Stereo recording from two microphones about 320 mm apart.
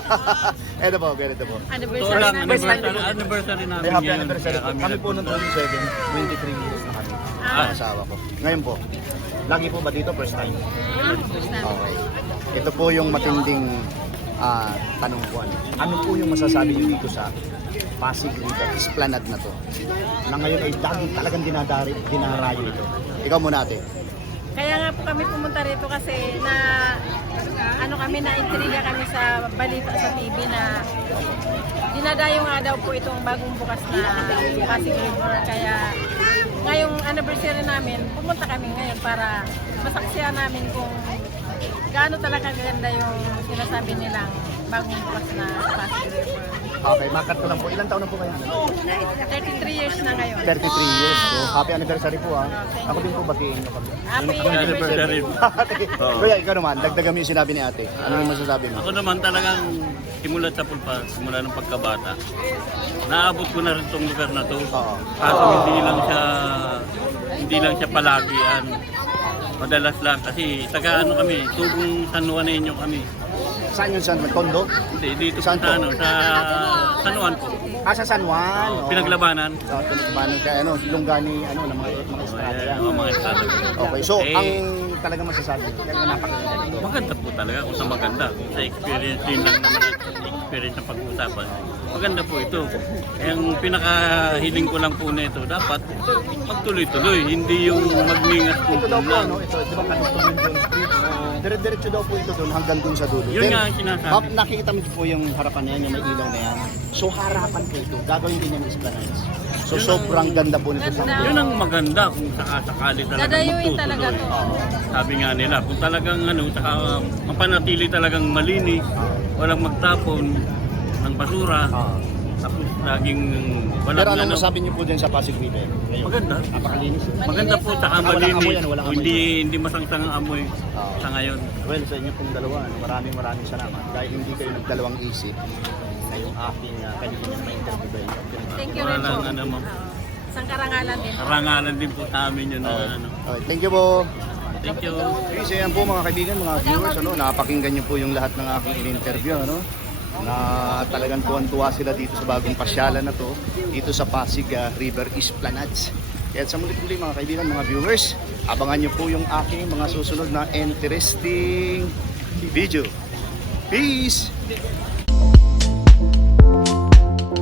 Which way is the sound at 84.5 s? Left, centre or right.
Centre.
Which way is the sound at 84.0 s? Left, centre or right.
Centre.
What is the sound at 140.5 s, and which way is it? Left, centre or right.
A man's voice, centre.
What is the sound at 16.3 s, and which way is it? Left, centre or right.
Speech, centre.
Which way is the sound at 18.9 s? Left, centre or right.
Centre.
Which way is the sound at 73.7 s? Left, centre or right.
Centre.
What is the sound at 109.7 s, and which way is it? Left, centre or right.
A man's voice, centre.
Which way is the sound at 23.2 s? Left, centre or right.
Centre.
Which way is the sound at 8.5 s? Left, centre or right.
Centre.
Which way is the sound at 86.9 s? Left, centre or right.
Centre.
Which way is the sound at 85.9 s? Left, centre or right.
Centre.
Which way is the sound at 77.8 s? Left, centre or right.
Centre.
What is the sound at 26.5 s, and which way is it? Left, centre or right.
Speech, centre.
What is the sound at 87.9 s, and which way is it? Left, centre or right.
Speech, centre.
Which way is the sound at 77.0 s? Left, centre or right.
Centre.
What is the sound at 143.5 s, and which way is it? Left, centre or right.
Speech, centre.